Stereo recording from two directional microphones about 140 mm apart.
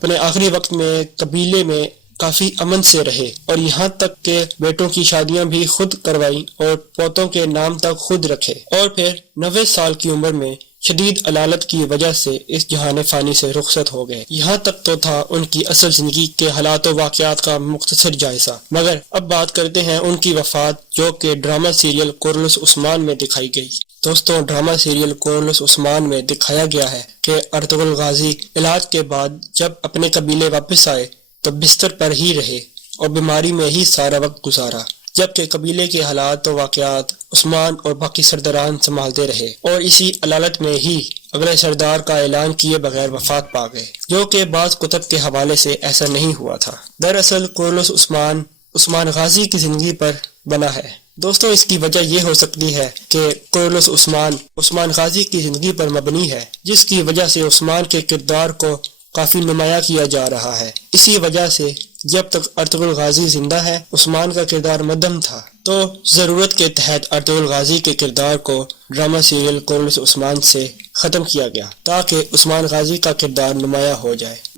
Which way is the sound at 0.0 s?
30° right (ahead or behind).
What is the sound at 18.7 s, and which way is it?
Speech, 35° right (ahead or behind).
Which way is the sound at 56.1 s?
30° right (ahead or behind).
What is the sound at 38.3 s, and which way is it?
Speech, 35° right (ahead or behind).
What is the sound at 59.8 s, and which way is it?
Speech, 30° right (ahead or behind).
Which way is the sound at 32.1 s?
30° right (ahead or behind).